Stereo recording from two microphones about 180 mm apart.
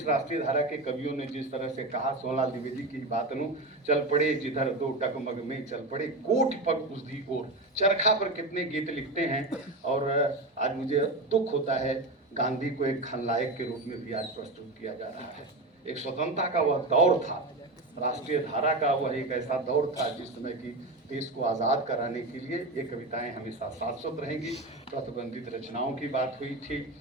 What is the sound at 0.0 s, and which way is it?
A man's voice, 40° right (ahead or behind).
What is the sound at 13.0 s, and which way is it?
A man's voice, 40° right (ahead or behind).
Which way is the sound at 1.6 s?
40° right (ahead or behind).